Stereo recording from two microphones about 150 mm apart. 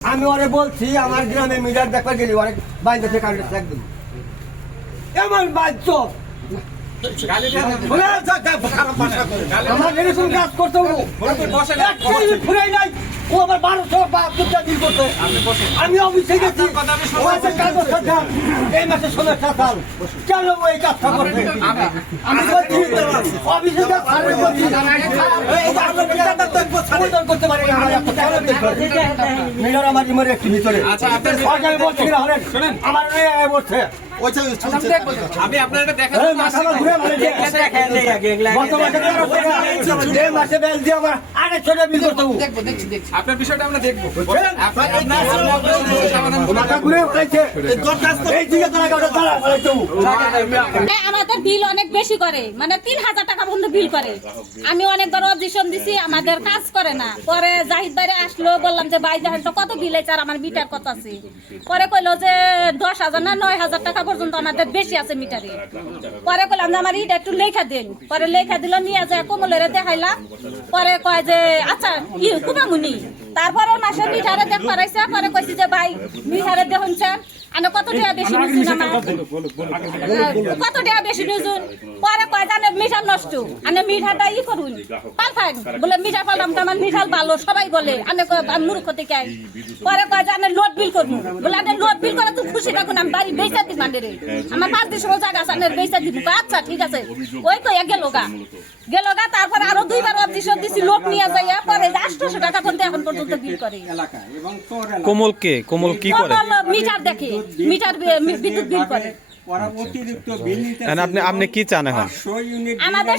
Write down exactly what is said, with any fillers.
আমি ওরে বলছি আমার গ্রামে মিটার দেখবার গেলি অনেক বাইন্দা থেকে কাটছে একদম এমন বাধ্য আমার রিলেশন কাজ করতে নাই ও আমার বারোশো বা দুটা দিন করতে আমি অফিসে গেছি এই মাসের সময় সাতাল কেন ওই কাজটা করছে আমি বলছি অফিসে করতে পারি না মিটার আমার ইমের একটি ভিতরে বলছি আমার বলছে আমি আপনার আপনার বিষয়টা আমরা দেখবো আমাদের বিল অনেক বেশি করে মানে তিন হাজার টাকা পর্যন্ত বিল করে আমি অনেকবার অবজেকশন দিছি আমাদের কাজ করে না পরে জাহিদ ভাই আসলো বললাম যে ভাই দেখেন তো কত বিল আছে আর আমার মিটার কত আছে পরে কইলো যে দশ হাজার না নয় হাজার টাকা পর্যন্ত আমাদের বেশি আছে মিটারে পরে কইলাম যে আমার ইটা একটু লেখা দেন পরে লেখা দিল নিয়ে যায় কমলের দেখাইলাম পরে কয় যে আচ্ছা ই কুমামুনি তারপরে মাসের মিটারে দেখ পারাইছে পরে কইছি যে ভাই মিটারে দেখুনছেন আমি কত টাকা বেশি নিছুন আমার কত টাকা বেশি নিছুন পরে কয় জানে মিটার নষ্ট আমি মিটারটা ই করুন পাল্টান বলে মিটার পাল্টাম আমার মিটার ভালো সবাই বলে আমি মূর্খ থেকে পরে কয় জানে লোড বিল করবো বলে আমি লোড বিল করে তুই খুশি থাকুন আমি বাড়ি বেচা দিই মান্ডেরে আমার পাঁচ দিন সময় জায়গা আছে আমি বেচা দিব আচ্ছা ঠিক আছে ওই কইয়া গেল গা গেল গা তারপরে আরো দুইবার অবজেকশন দিছি লোক নিয়ে যাইয়া পরে আটশোশো টাকা পর্যন্ত এখন পর্যন্ত বিল করে কোমল কে কোমল কি করে মিটার দেখে মিটার বিদ্যুৎ বিল করে আপনি আপনি কি চান এখন আমাদের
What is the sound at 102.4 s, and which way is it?
Speech, 5° left (ahead or behind).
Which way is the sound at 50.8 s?
40° left (ahead or behind).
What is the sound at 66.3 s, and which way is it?
A woman's voice, 5° left (ahead or behind).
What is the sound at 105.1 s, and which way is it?
A woman's voice, 5° right (ahead or behind).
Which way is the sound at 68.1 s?
5° left (ahead or behind).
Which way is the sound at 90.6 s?
10° left (ahead or behind).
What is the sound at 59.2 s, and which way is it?
A woman's voice, 5° left (ahead or behind).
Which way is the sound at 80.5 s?
Centre (ahead or behind).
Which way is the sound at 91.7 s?
10° left (ahead or behind).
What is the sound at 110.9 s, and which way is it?
Speech, 5° right (ahead or behind).